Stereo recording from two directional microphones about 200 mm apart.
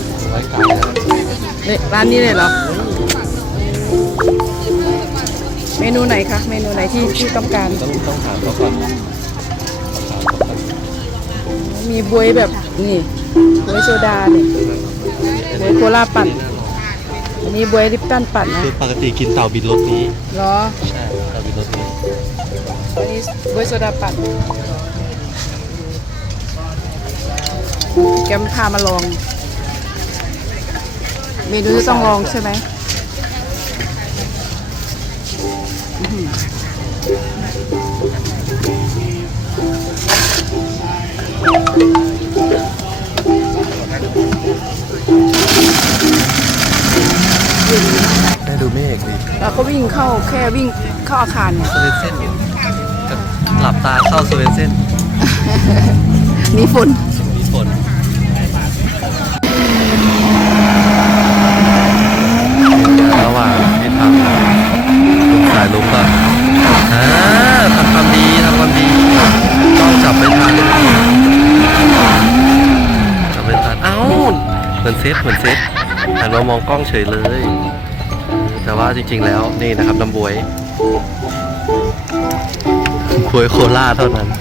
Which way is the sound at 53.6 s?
Centre (ahead or behind).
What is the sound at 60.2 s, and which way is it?
Vehicle, 15° right (ahead or behind).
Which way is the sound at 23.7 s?
10° left (ahead or behind).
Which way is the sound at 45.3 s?
Centre (ahead or behind).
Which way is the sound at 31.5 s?
20° left (ahead or behind).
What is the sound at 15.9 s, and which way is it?
Speech, 10° left (ahead or behind).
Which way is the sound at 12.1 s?
20° left (ahead or behind).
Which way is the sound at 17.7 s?
15° left (ahead or behind).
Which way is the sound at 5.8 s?
10° left (ahead or behind).